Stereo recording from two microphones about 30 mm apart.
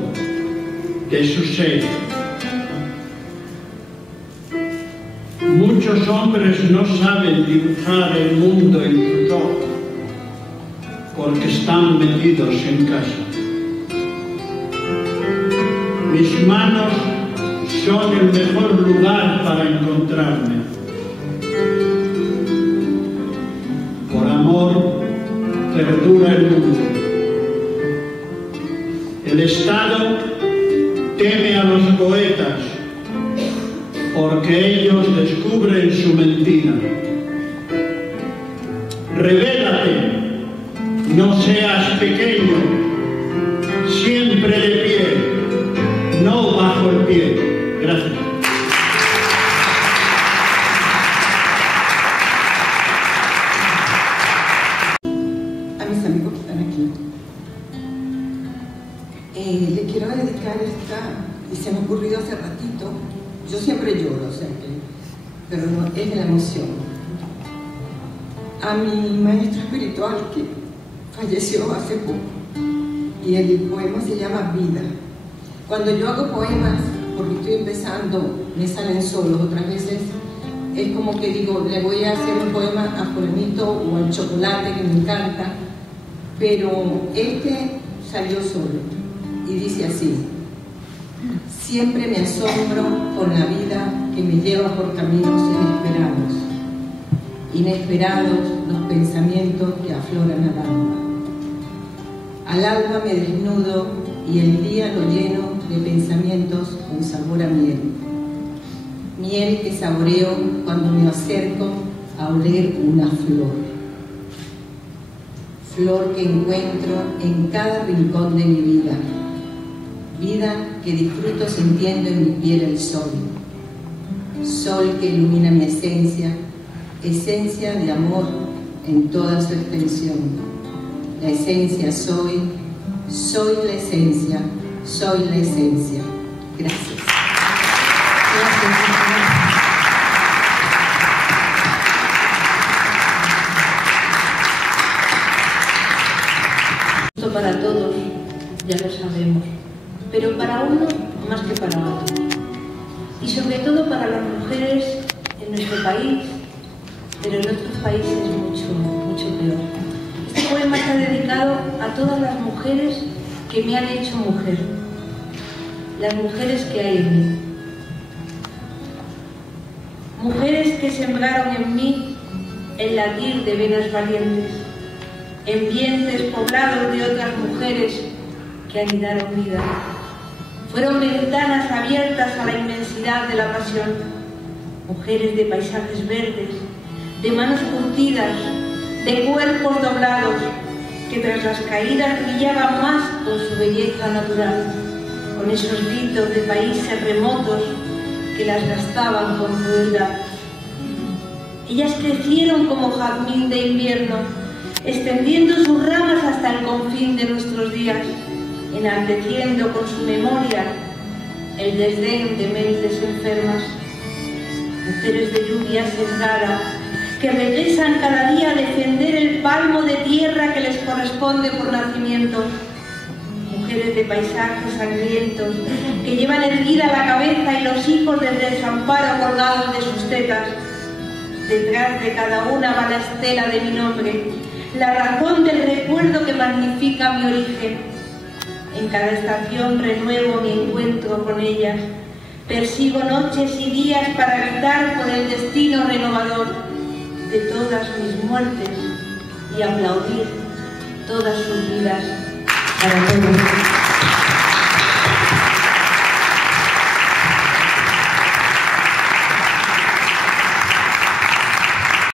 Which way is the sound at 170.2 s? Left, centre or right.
Centre.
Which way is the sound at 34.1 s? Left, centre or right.
Centre.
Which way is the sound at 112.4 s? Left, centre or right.
Centre.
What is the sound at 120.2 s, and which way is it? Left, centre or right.
A woman's voice, centre.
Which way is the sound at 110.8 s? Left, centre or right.
Centre.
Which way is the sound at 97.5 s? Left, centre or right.
Centre.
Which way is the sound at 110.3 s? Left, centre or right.
Centre.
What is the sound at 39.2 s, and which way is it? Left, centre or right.
Music, centre.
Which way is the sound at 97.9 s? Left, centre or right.
Centre.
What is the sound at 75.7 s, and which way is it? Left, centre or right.
Speech, centre.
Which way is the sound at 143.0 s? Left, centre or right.
Centre.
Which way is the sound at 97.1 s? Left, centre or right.
Centre.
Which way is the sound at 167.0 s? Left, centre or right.
Centre.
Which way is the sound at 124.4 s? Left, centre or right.
Centre.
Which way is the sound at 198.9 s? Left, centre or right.
Centre.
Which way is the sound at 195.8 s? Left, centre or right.
Centre.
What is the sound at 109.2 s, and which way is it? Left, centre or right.
A woman's voice, centre.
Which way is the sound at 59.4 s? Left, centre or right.
Centre.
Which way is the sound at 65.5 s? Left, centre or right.
Centre.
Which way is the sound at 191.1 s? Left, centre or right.
Centre.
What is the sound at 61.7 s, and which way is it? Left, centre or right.
A woman's voice, centre.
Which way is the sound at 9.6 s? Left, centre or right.
Centre.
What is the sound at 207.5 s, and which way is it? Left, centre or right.
Music, centre.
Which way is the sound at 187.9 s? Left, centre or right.
Centre.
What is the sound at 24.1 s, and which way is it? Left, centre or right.
Music, centre.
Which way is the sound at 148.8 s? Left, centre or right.
Centre.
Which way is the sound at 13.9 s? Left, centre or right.
Centre.